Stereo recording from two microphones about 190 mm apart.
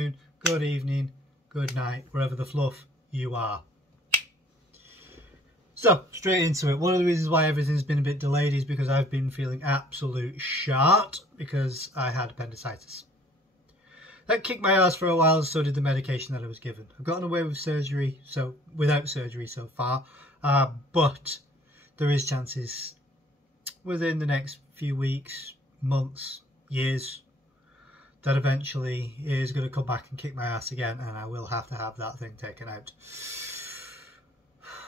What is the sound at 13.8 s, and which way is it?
Speech, 5° right (ahead or behind).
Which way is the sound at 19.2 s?
15° right (ahead or behind).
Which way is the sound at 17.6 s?
15° right (ahead or behind).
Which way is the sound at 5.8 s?
15° right (ahead or behind).